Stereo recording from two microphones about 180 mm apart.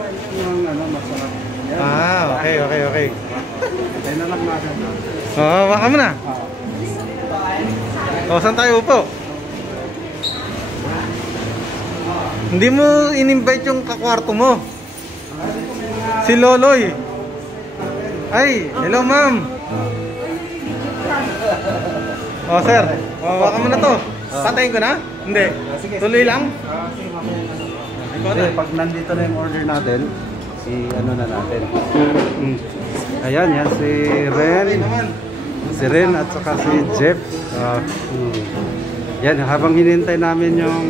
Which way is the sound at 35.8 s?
5° left (ahead or behind).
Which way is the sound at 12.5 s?
15° right (ahead or behind).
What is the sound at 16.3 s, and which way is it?
Speech, 10° right (ahead or behind).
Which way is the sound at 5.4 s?
5° right (ahead or behind).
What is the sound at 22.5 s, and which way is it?
A man's voice, 15° right (ahead or behind).